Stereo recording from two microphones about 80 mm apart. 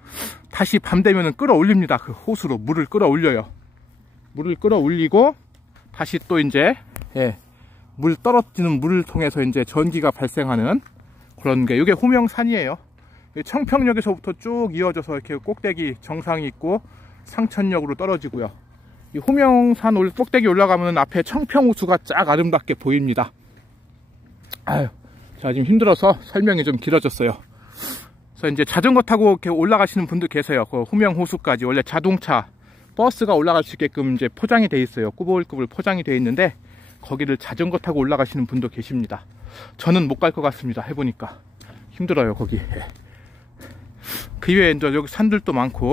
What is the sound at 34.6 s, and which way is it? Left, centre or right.
Speech, right.